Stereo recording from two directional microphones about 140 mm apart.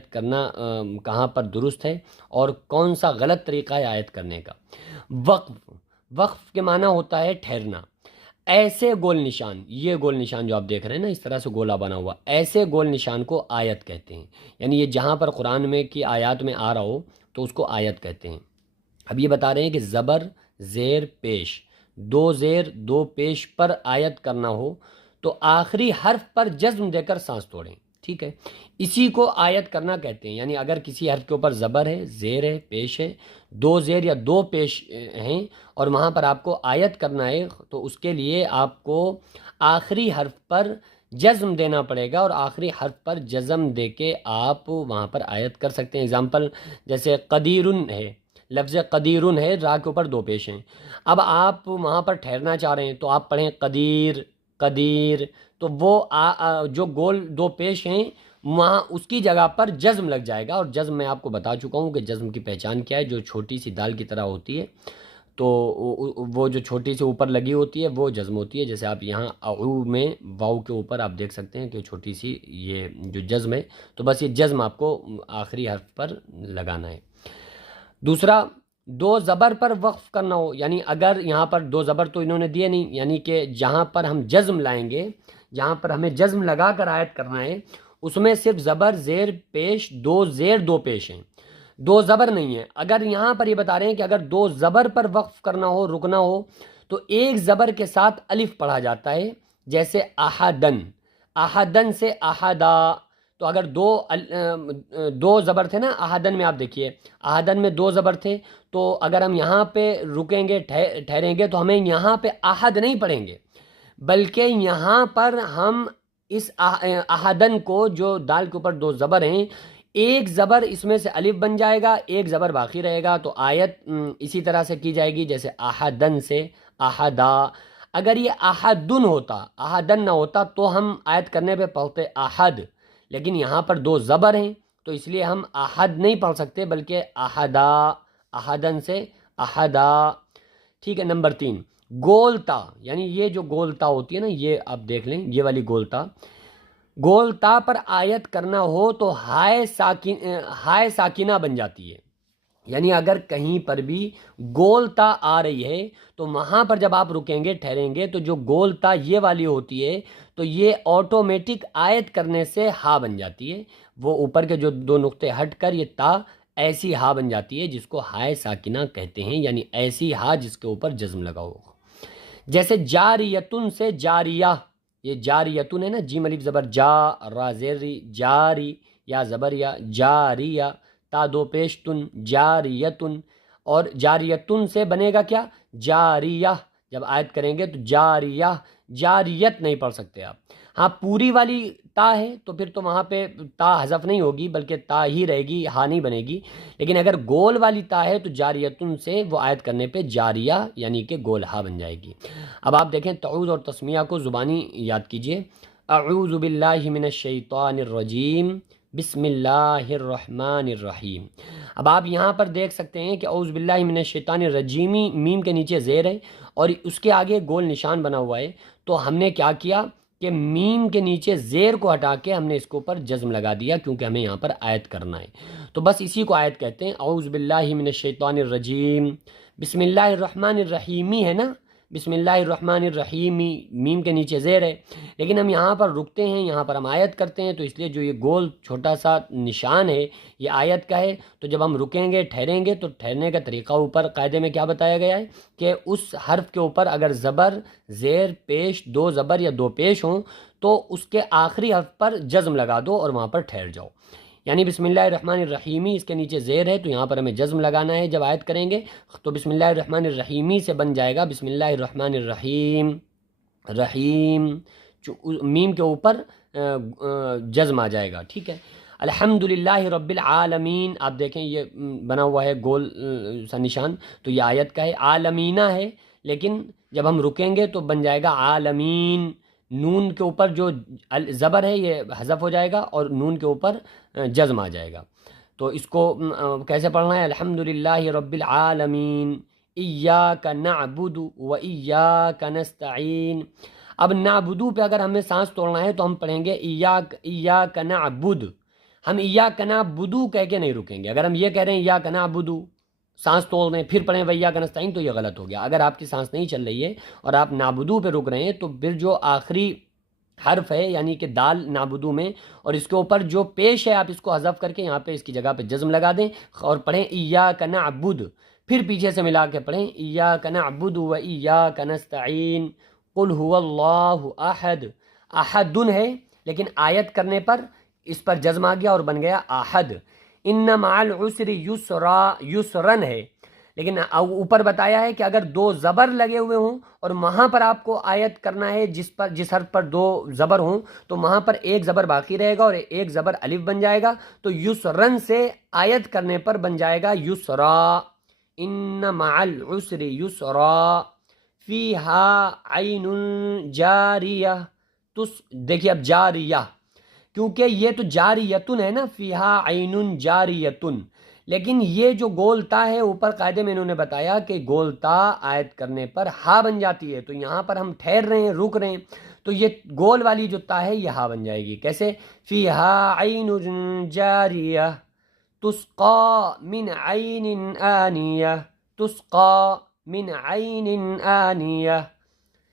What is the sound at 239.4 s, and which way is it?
Speech, 35° right (ahead or behind).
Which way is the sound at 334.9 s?
20° right (ahead or behind).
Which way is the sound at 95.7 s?
35° right (ahead or behind).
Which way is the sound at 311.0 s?
35° right (ahead or behind).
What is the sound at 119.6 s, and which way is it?
Speech, 35° right (ahead or behind).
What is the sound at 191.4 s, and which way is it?
Speech, 35° right (ahead or behind).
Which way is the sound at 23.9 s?
40° right (ahead or behind).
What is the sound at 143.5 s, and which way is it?
Speech, 30° right (ahead or behind).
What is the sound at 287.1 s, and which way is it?
Speech, 40° right (ahead or behind).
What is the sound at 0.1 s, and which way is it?
Speech, 40° right (ahead or behind).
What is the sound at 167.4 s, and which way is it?
Speech, 35° right (ahead or behind).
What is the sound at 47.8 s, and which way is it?
Speech, 35° right (ahead or behind).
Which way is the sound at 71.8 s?
35° right (ahead or behind).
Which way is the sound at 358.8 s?
30° right (ahead or behind).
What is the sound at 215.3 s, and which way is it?
Speech, 40° right (ahead or behind).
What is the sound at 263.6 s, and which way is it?
Speech, 40° right (ahead or behind).